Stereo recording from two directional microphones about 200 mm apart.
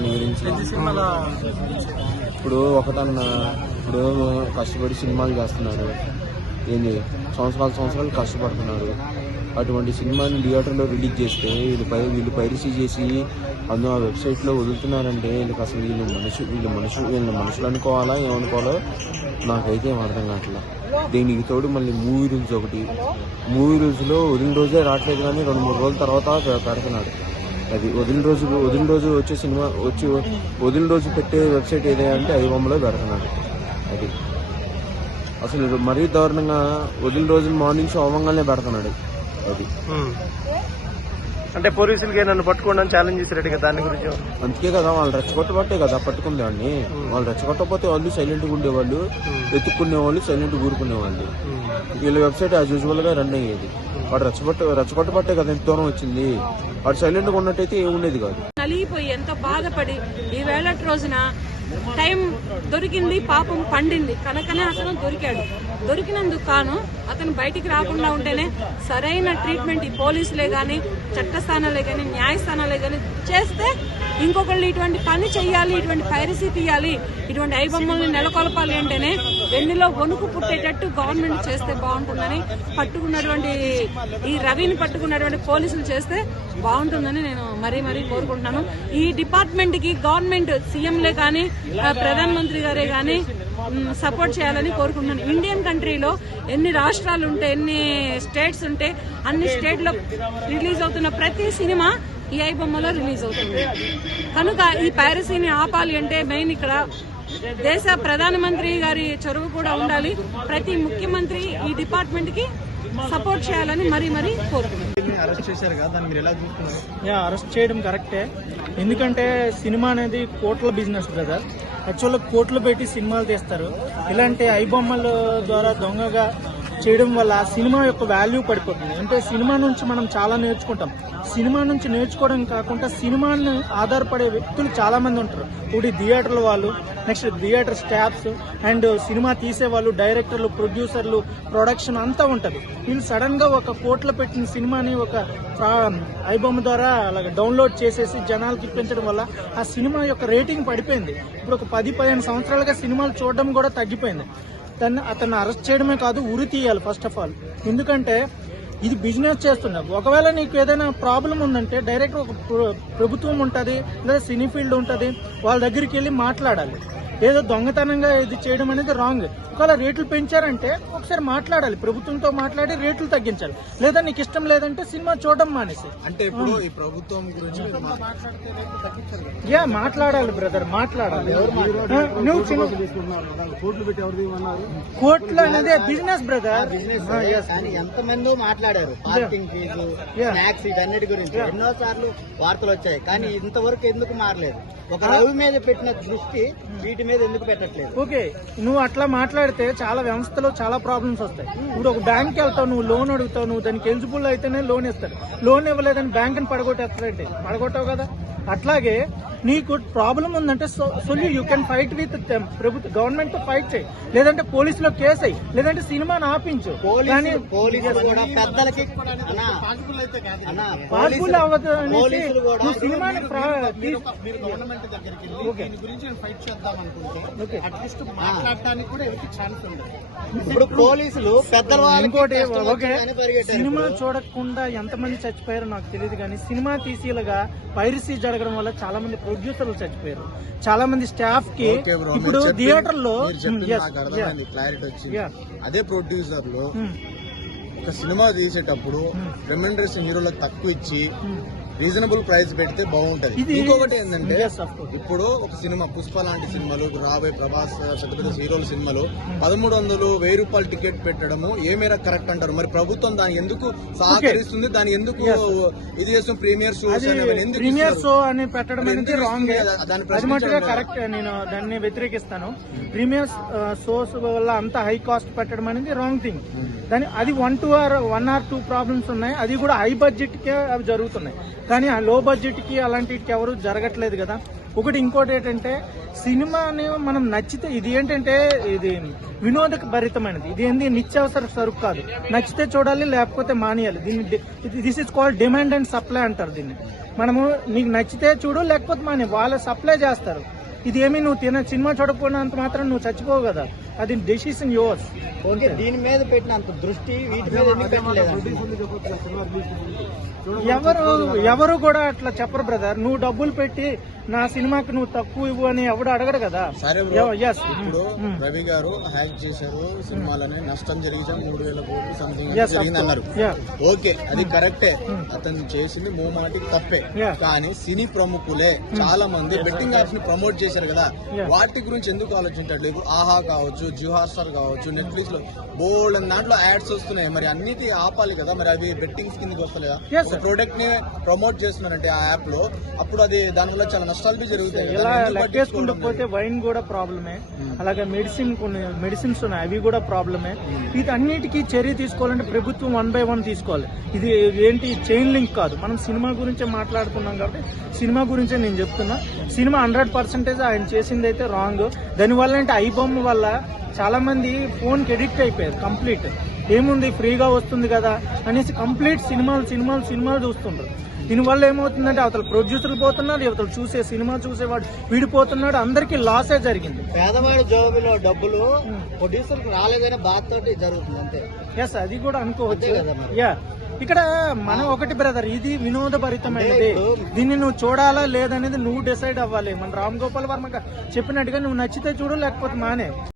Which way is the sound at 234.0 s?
10° right (ahead or behind).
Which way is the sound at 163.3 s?
15° right (ahead or behind).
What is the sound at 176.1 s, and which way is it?
Speech, 30° left (ahead or behind).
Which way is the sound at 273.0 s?
10° right (ahead or behind).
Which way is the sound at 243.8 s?
25° left (ahead or behind).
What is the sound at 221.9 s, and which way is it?
A man's voice, 40° left (ahead or behind).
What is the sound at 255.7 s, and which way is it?
A man's voice, 30° left (ahead or behind).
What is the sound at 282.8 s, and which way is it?
Speech, 5° right (ahead or behind).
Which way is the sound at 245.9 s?
30° left (ahead or behind).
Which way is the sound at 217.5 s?
40° left (ahead or behind).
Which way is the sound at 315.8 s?
5° right (ahead or behind).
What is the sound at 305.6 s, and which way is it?
Speech, 40° left (ahead or behind).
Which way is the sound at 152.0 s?
25° right (ahead or behind).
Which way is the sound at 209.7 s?
15° right (ahead or behind).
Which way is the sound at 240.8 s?
5° right (ahead or behind).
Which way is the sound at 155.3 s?
25° right (ahead or behind).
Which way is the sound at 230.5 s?
35° left (ahead or behind).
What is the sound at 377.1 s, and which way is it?
Speech, 35° left (ahead or behind).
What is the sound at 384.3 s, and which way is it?
Speech, centre (ahead or behind).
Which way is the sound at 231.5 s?
40° left (ahead or behind).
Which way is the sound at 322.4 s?
20° left (ahead or behind).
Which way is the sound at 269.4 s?
30° left (ahead or behind).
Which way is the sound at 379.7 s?
35° left (ahead or behind).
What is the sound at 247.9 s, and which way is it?
Speech, 25° left (ahead or behind).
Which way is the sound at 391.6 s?
5° right (ahead or behind).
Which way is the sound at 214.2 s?
5° right (ahead or behind).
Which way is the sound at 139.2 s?
25° right (ahead or behind).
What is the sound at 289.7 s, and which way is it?
Speech, 5° right (ahead or behind).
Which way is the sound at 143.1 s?
30° right (ahead or behind).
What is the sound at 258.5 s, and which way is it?
A man's voice, 30° left (ahead or behind).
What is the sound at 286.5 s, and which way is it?
Speech, 5° right (ahead or behind).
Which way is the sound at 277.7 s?
Centre (ahead or behind).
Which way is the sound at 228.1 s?
35° left (ahead or behind).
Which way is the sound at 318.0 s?
30° left (ahead or behind).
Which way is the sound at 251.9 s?
30° left (ahead or behind).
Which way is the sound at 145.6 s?
25° right (ahead or behind).